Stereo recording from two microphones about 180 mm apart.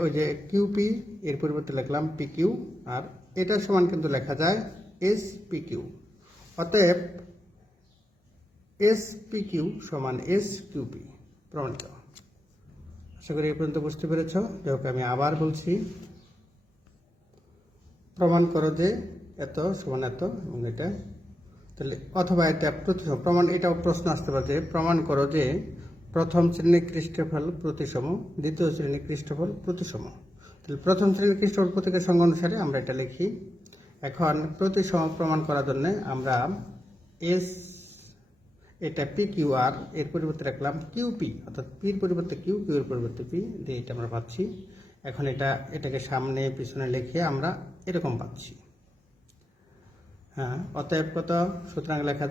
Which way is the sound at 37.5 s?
35° left (ahead or behind).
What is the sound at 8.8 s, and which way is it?
Speech, 15° right (ahead or behind).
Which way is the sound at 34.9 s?
20° right (ahead or behind).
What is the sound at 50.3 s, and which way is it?
A man's voice, 15° right (ahead or behind).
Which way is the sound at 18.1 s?
20° right (ahead or behind).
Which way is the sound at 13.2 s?
15° right (ahead or behind).